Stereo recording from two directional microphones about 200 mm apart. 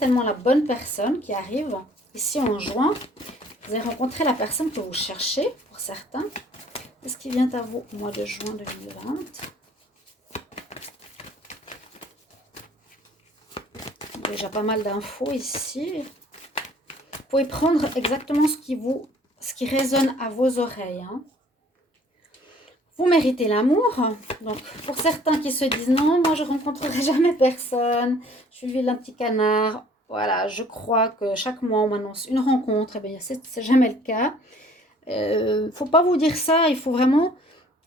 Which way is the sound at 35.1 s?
30° left (ahead or behind).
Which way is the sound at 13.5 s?
30° left (ahead or behind).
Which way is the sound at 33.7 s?
40° left (ahead or behind).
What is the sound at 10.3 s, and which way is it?
Chopping, 35° left (ahead or behind).